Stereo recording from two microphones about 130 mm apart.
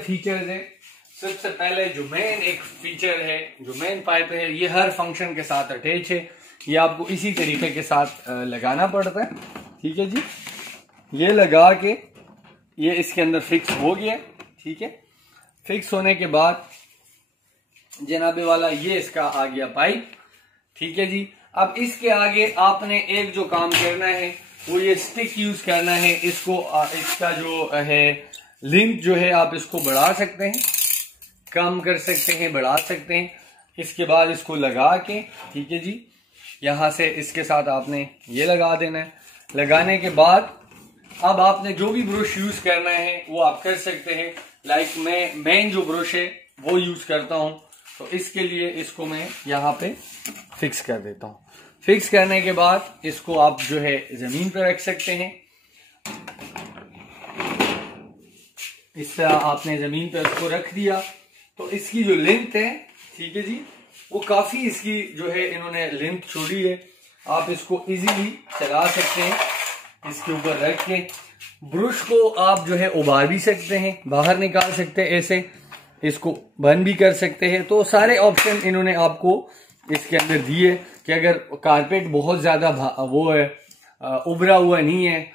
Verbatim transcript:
Features है। सबसे पहले जो मेन एक फीचर है, जो मेन पाइप है, ये हर फंक्शन के साथ अटैच है। ये आपको इसी तरीके के साथ लगाना पड़ता है, ठीक है जी। ये लगा के ये इसके अंदर फिक्स हो गया, ठीक है। फिक्स होने के बाद जनाबे वाला ये इसका आ गया पाइप, ठीक है जी। अब इसके आगे आपने एक जो काम करना है वो ये स्टिक यूज करना है। इसको इसका जो है लेंथ जो है आप इसको बढ़ा सकते हैं, कम कर सकते हैं, बढ़ा सकते हैं। इसके बाद इसको लगा के, ठीक है जी, यहां से इसके साथ आपने ये लगा देना है। लगाने के बाद अब आपने जो भी ब्रश यूज करना है वो आप कर सकते हैं। लाइक मैं मेन जो ब्रश है वो यूज करता हूं, तो इसके लिए इसको मैं यहाँ पे फिक्स कर देता हूं। फिक्स करने के बाद इसको आप जो है जमीन पर रख सकते हैं। इस तरह आपने जमीन पर इसको रख दिया तो इसकी जो लेंथ है, ठीक है जी, वो काफी इसकी जो है इन्होंने लेंथ छोड़ी है। आप इसको इजीली चला सकते हैं। इसके ऊपर रख के ब्रश को आप जो है उबार भी सकते हैं, बाहर निकाल सकते हैं, ऐसे इसको बंद भी कर सकते हैं। तो सारे ऑप्शन इन्होंने आपको इसके अंदर दिए कि अगर कारपेट बहुत ज्यादा वो है, उभरा हुआ नहीं है,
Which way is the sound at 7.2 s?
Centre (ahead or behind).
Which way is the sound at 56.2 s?
15° right (ahead or behind).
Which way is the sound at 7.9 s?
15° left (ahead or behind).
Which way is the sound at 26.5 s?
10° left (ahead or behind).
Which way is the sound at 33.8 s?
45° right (ahead or behind).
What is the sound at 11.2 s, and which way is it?
Speech, 25° left (ahead or behind).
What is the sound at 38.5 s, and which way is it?
A man's voice, 45° right (ahead or behind).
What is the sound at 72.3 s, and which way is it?
A man's voice, 40° right (ahead or behind).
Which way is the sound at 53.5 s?
20° right (ahead or behind).